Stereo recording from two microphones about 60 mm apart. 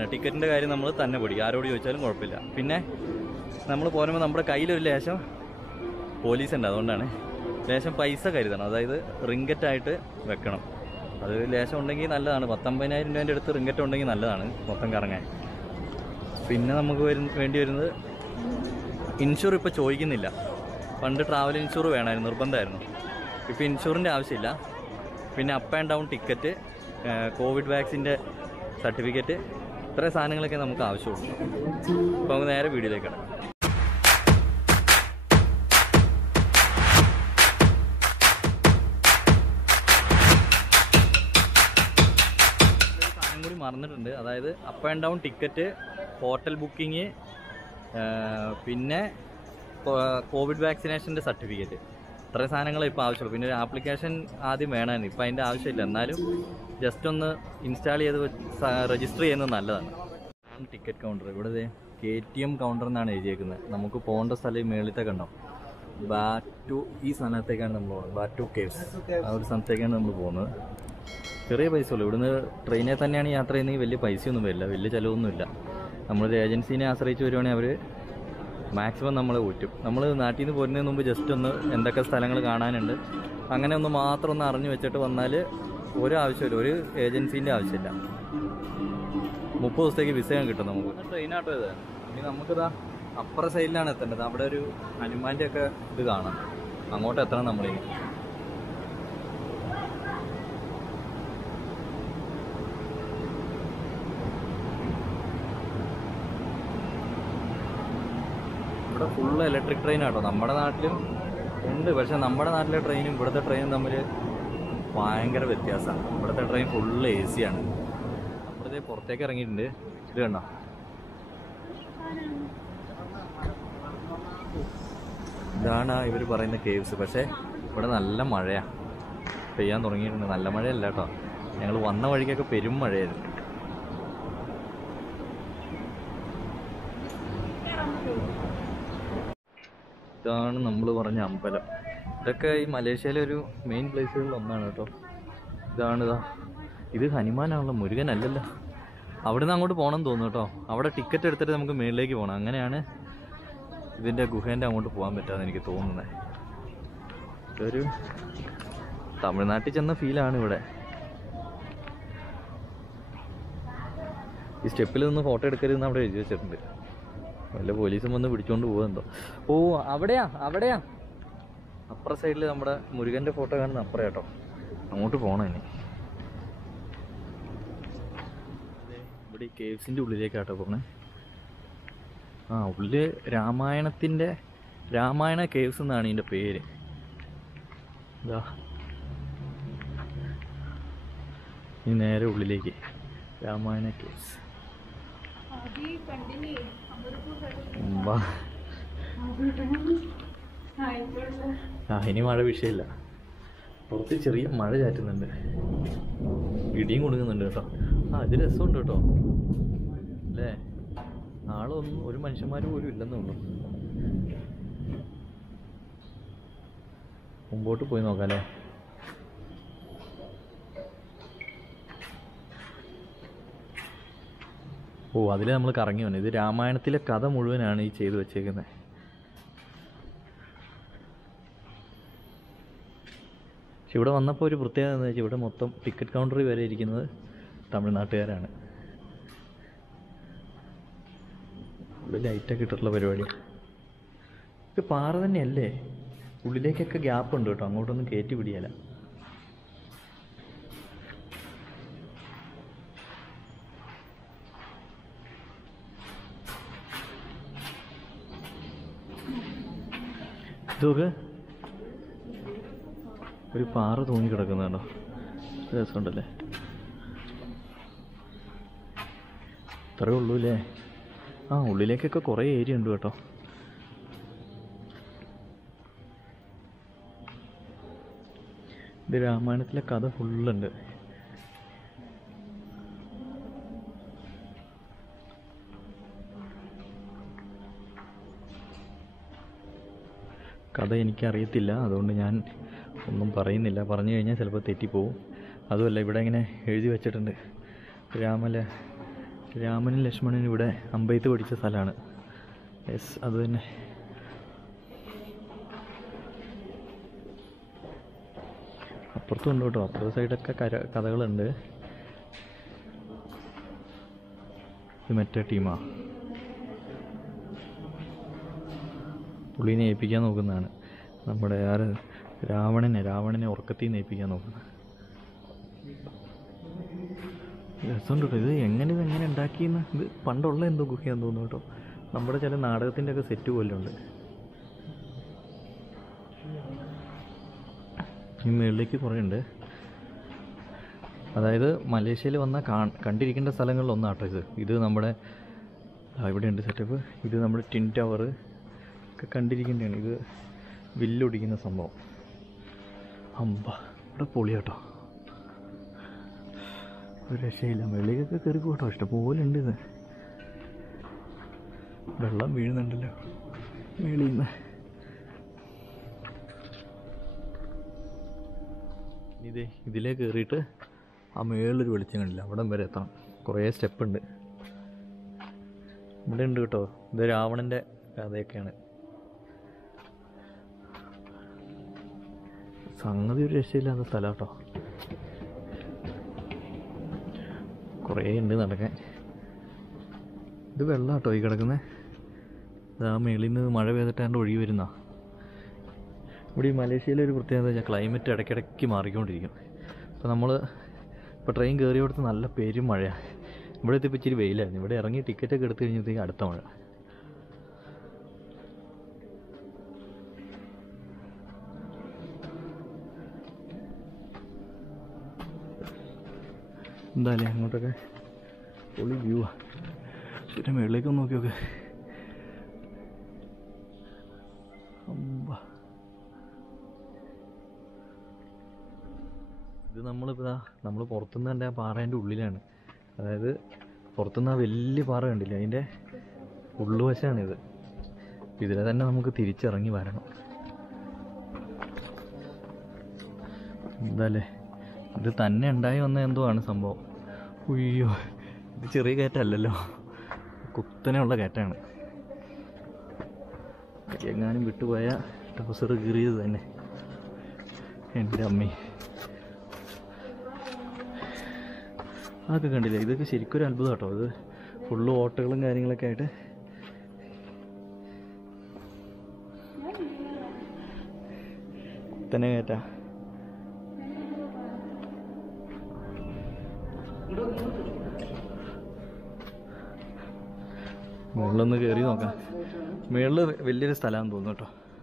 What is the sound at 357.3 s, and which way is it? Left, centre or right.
A man's voice, left.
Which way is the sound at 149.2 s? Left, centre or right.
Centre.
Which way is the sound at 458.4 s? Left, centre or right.
Centre.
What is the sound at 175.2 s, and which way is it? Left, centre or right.
Speech, centre.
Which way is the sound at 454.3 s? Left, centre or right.
Centre.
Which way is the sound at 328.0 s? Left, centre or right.
Centre.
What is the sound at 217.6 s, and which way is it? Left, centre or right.
Speech, right.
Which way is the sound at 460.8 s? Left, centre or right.
Centre.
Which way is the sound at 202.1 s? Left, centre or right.
Right.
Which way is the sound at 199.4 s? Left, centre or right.
Centre.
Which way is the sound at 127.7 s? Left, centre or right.
Left.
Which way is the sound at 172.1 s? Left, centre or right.
Centre.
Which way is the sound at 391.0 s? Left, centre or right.
Centre.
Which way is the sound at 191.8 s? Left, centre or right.
Centre.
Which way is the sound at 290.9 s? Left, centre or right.
Centre.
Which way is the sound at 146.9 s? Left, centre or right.
Centre.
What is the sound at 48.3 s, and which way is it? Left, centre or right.
Speech, centre.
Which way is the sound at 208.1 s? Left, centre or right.
Centre.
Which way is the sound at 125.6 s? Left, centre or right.
Left.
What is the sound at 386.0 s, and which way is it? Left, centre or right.
Music, centre.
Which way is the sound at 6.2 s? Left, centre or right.
Centre.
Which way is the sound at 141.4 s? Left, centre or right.
Centre.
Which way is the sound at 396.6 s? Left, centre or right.
Left.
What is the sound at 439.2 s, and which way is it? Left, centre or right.
Speech, centre.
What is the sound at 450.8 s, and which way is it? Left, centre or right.
Speech, left.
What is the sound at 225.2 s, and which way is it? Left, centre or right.
Speech, right.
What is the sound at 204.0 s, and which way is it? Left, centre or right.
Speech, centre.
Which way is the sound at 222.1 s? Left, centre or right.
Centre.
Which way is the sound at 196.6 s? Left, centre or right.
Left.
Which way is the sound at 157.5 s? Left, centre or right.
Left.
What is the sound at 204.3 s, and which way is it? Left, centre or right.
Speech, centre.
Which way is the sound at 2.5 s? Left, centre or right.
Centre.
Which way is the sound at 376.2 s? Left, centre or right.
Centre.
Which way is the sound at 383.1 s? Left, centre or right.
Right.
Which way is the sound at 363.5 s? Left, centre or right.
Centre.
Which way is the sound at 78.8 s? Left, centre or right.
Centre.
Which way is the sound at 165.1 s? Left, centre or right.
Centre.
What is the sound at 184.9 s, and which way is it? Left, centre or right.
Speech, centre.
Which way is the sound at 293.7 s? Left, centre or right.
Centre.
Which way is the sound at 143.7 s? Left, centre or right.
Centre.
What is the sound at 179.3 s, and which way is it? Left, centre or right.
Speech, centre.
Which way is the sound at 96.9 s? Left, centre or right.
Centre.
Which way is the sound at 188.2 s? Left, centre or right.
Left.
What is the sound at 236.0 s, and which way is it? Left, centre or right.
A man's voice, right.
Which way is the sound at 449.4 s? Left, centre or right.
Left.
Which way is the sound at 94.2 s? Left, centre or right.
Left.